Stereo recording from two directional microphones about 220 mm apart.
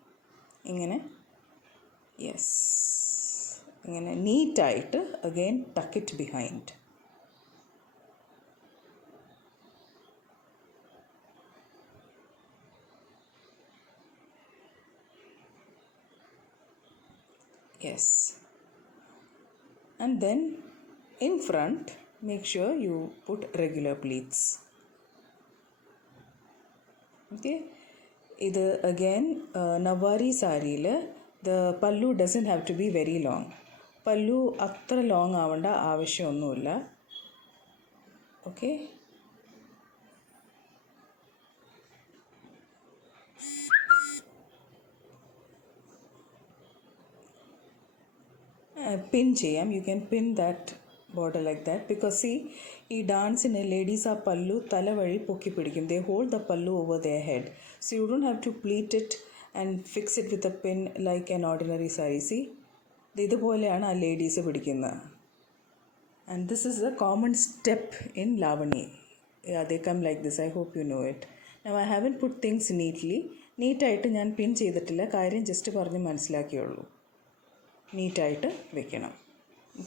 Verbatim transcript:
ഇങ്ങനെ യെസ് ഇങ്ങനെ നീറ്റായിട്ട് again tuck it behind. Yes and then in front make sure you put regular pleats. Okay, ഇത് again uh, Nawari സാരിയിൽ the pallu doesn't have to be very long. പല്ലു അത്ര long ആവേണ്ട ആവശ്യമൊന്നുമില്ല. Okay, പിൻ ചെയ്യാം. You can pin that border like that because C ഈ ഡാൻസിന് ladies ആ പല്ലു തല വഴി പൊക്കി പിടിക്കും. ദേ ഹോൾഡ് ദ പല്ലു over there head. So you don't have to pleat it and fix it with a pin like an ordinary sari. C ഇതുപോലെയാണ് ആ ലേഡീസ് പിടിക്കുന്നത്. And this is A common step in Lavani. They come like this. I hope you know it. Now I haven't puttu things neatly. നീറ്റായിട്ട് ഞാൻ പിൻ ചെയ്തിട്ടില്ല, കാര്യം just പറഞ്ഞ് മനസ്സിലാക്കിയുള്ളൂ. നീറ്റായിട്ട് വെക്കണം.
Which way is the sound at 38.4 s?
40° left (ahead or behind).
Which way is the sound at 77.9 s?
40° left (ahead or behind).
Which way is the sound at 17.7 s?
45° left (ahead or behind).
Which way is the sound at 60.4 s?
40° left (ahead or behind).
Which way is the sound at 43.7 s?
45° left (ahead or behind).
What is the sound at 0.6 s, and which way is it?
Speech, 40° left (ahead or behind).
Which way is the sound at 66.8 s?
40° left (ahead or behind).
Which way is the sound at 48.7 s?
40° left (ahead or behind).